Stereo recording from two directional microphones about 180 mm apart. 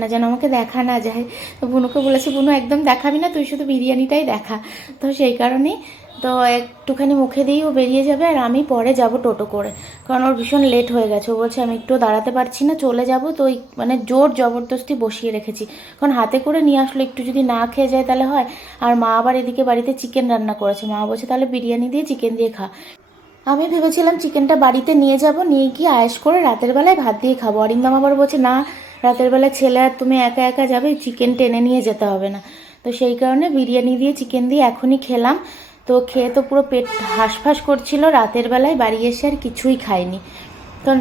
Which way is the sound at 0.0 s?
15° right (ahead or behind).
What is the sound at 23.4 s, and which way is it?
A woman's voice, 20° right (ahead or behind).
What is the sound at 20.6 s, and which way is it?
A woman's voice, centre (ahead or behind).